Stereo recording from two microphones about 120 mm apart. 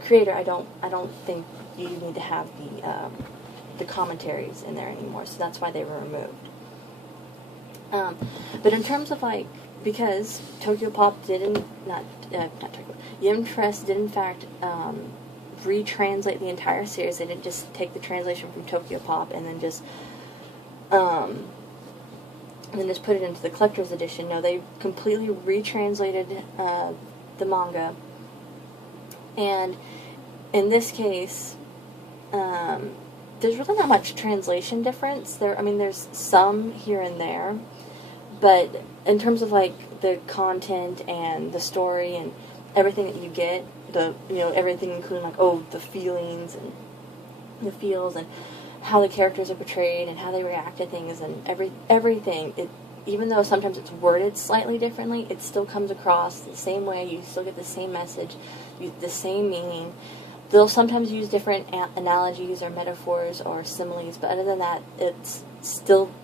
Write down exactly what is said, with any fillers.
creator, I don't I don't think you need to have the um, the commentaries in there anymore, so that's why they were removed. Um, but in terms of like, because Tokyopop didn't not uh, not Tokyo, Yen Press did in fact um, retranslate the entire series. They didn't just take the translation from Tokyopop and then just um, and then just put it into the collector's edition. No, they completely retranslated uh, the manga, and in this case, um, there's really not much translation difference. There, I mean, there's some here and there, but in terms of like the content and the story and everything that you get, the you know everything including like oh the feelings and the feels and how the characters are portrayed and how they react to things and every everything. It even though sometimes it's worded slightly differently, it still comes across the same way. You still get the same message, you, the same meaning. They'll sometimes use different a- analogies or metaphors or similes, but other than that, it's still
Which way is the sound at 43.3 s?
55° left (ahead or behind).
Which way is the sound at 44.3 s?
60° left (ahead or behind).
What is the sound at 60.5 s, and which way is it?
A woman's voice, 50° left (ahead or behind).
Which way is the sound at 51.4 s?
50° left (ahead or behind).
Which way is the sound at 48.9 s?
55° left (ahead or behind).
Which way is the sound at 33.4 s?
60° left (ahead or behind).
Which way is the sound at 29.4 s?
55° left (ahead or behind).